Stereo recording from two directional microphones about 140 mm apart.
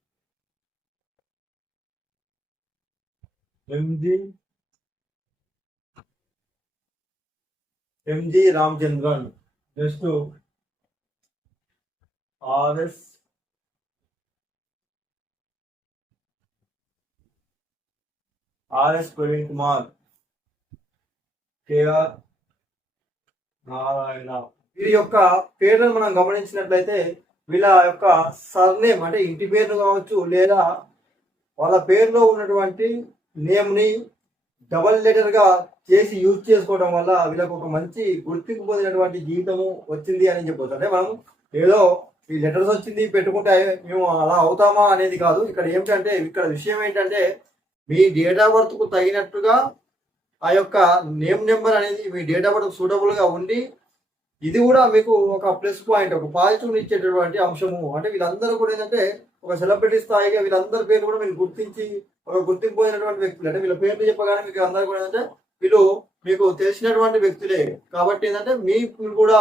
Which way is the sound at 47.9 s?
Centre (ahead or behind).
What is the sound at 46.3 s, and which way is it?
Speech, 15° right (ahead or behind).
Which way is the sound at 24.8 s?
15° right (ahead or behind).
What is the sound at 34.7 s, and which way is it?
A man's voice, 20° right (ahead or behind).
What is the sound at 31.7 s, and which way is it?
A man's voice, 20° right (ahead or behind).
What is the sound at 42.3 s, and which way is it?
A man's voice, 15° right (ahead or behind).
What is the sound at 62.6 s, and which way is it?
Speech, 15° right (ahead or behind).